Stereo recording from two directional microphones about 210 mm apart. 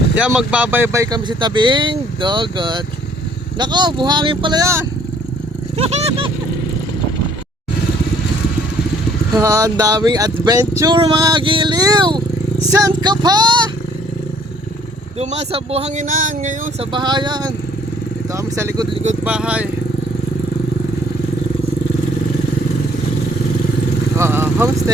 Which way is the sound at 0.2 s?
5° right (ahead or behind).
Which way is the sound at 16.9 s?
20° right (ahead or behind).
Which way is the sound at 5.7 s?
30° right (ahead or behind).